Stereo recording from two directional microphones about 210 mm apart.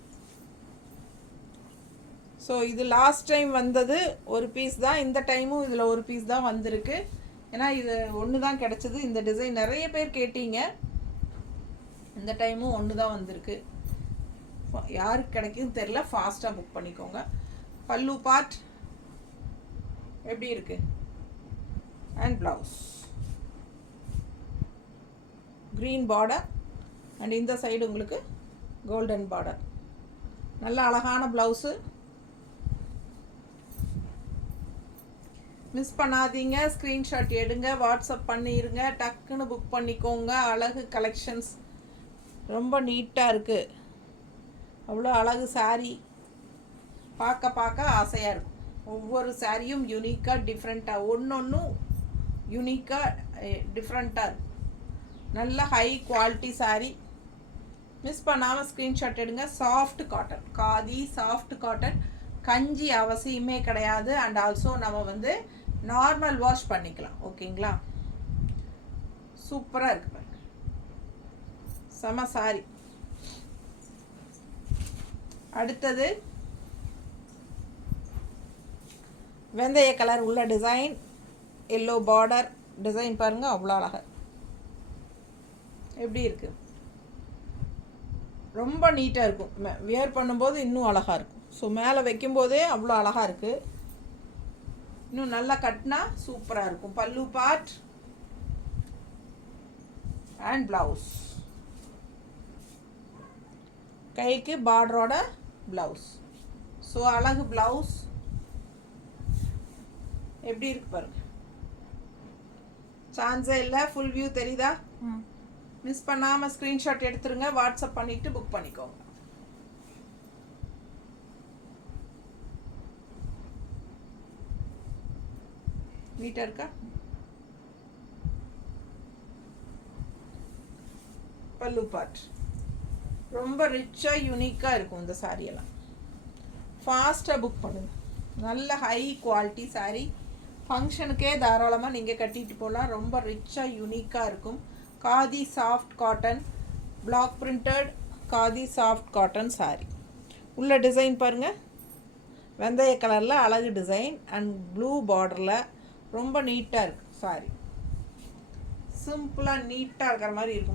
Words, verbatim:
So இது last time வந்தது ஒரு பீஸ் தான், இந்த டைமும் இதில் ஒரு பீஸ் தான் வந்திருக்கு. ஏன்னா இது ஒன்று தான் கிடச்சிது. இந்த டிசைன் நிறைய பேர் கேட்டீங்க, இந்த டைமும் ஒன்று தான் வந்திருக்கு. யாருக்கு கிடைக்குன்னு தெரில, ஃபாஸ்ட்டாக புக் பண்ணிக்கோங்க. பல்லு பார்ட் எப்படி இருக்கு and blouse green border and இந்த சைடு உங்களுக்கு கோல்டன் பார்டர். நல்ல அழகான ப்ளவுஸு. மிஸ் பண்ணாதீங்க, ஸ்க்ரீன்ஷாட் எடுங்க, வாட்ஸ்அப் பண்ணிடுங்க, டக்குன்னு புக் பண்ணிக்கோங்க. அழகு கலெக்ஷன்ஸ் ரொம்ப நீட்டாக இருக்குது. அவ்வளோ அழகு சாரீ, பார்க்க பார்க்க ஆசையாக இருக்கும். ஒவ்வொரு சாரியும் யூனிக்காக டிஃப்ரெண்ட்டாக, ஒன்று ஒன்றும் யூனிக்காக டிஃப்ரெண்ட்டாக இருக்கும். நல்ல ஹை குவாலிட்டி சாரீ. மிஸ் பண்ணாமல் ஸ்க்ரீன்ஷாட் எடுங்க. Soft cotton, khadi soft cotton, கஞ்சி அவசியமே கிடையாது. அண்ட் ஆல்சோ நம்ம வந்து நார்மல் வாஷ் பண்ணிக்கலாம். ஓகேங்களா, சூப்பராக இருக்கு பாருங்க, செம சாரி. அடுத்தது வெந்தய கலர் உள்ள டிசைன், எல்லோ பார்டர் டிசைன் பாருங்க, அவ்வளோ அழகாக எப்படி இருக்கு, ரொம்ப நீட்டாக இருக்கும். வியர் பண்ணும்போது இன்னும் அழகாக இருக்கும். ஸோ மேலே வைக்கும்போதே அவ்வளோ அழகாக இருக்குது. இன்னும் நல்லா கட்டினா சூப்பராக இருக்கும். பல்லு பார்ட் அண்ட் ப்ளவுஸ், கைக்கு பார்டரோட ப்ளவுஸ். ஸோ அழகு ப்ளவுஸ் எப்படி இருக்கு பாருங்க, சான்ஸே இல்லை. ஃபுல் வியூ தெரியுதா? மிஸ் பண்ணாமல் ஸ்க்ரீன்ஷாட் எடுத்துருங்க, வாட்ஸ்அப் பண்ணிவிட்டு புக் பண்ணிக்கோங்க. நீட்டாக இருக்கா? பல்லு பார்ட் ரொம்ப ரிச்சாக யூனிக்காக இருக்கும் இந்த சாரியெல்லாம். ஃபாஸ்ட்டாக புக் பண்ணுங்கள். நல்ல ஹை குவாலிட்டி சாரீ, ஃபங்க்ஷனுக்கே தாராளமாக நீங்கள் கட்டிட்டு போகலாம். ரொம்ப ரிச்சாக யூனிக்காக இருக்கும். Khadi soft cotton, black printed khadi soft cotton sari. உள்ள டிசைன் பாருங்கள், வெந்தய கலரில் அழகு டிசைன் அண்ட் ப்ளூ பார்டரில் ரொம்ப நீட்டாக இருக்குது சாரீ. சிம்பிளாக நீட்டாக இருக்கிற மாதிரி இருக்கும்.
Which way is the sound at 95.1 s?
15° left (ahead or behind).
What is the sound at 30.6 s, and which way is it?
A woman's voice, 20° left (ahead or behind).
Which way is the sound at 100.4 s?
15° left (ahead or behind).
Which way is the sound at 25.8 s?
25° left (ahead or behind).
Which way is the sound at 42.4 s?
20° left (ahead or behind).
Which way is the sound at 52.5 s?
15° left (ahead or behind).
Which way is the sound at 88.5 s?
15° left (ahead or behind).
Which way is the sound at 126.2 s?
15° left (ahead or behind).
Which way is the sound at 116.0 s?
15° left (ahead or behind).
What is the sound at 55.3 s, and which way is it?
A woman's voice, 20° left (ahead or behind).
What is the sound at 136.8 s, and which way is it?
A woman's voice, 20° left (ahead or behind).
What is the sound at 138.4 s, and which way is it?
A woman's voice, 20° left (ahead or behind).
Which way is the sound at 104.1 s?
25° left (ahead or behind).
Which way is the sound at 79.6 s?
25° left (ahead or behind).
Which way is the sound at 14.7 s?
15° left (ahead or behind).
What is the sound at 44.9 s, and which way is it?
A woman's voice, 25° left (ahead or behind).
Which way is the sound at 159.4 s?
15° left (ahead or behind).